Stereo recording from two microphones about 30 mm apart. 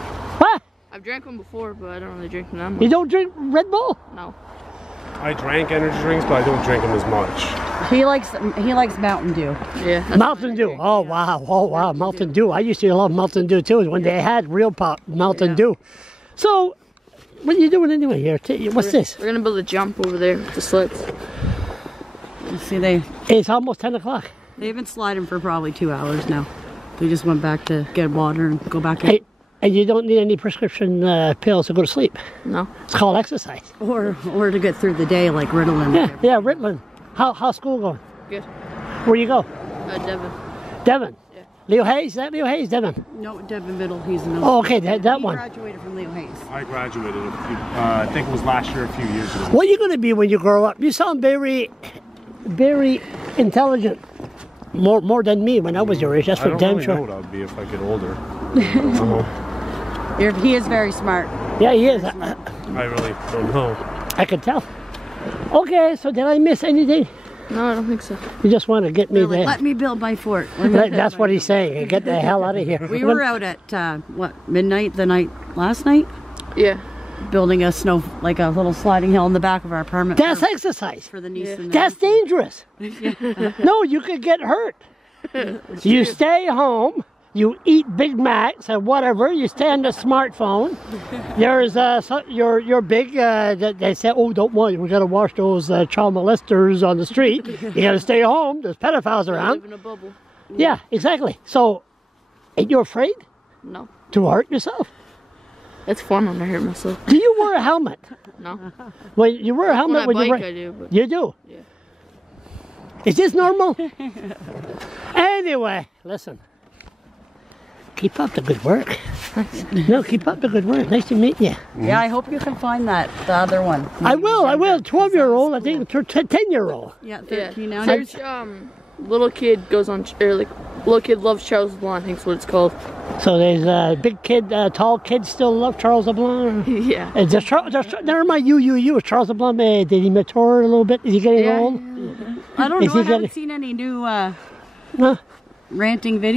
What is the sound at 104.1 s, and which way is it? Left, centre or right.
Speech, right.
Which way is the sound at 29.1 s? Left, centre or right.
Right.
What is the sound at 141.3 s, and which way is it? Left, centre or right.
Speech, centre.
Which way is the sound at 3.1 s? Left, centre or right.
Right.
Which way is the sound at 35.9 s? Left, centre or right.
Right.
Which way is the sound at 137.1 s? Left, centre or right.
Right.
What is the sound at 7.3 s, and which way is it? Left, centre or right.
Speech, centre.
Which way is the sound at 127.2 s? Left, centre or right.
Centre.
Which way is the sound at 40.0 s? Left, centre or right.
Centre.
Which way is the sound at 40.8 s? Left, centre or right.
Right.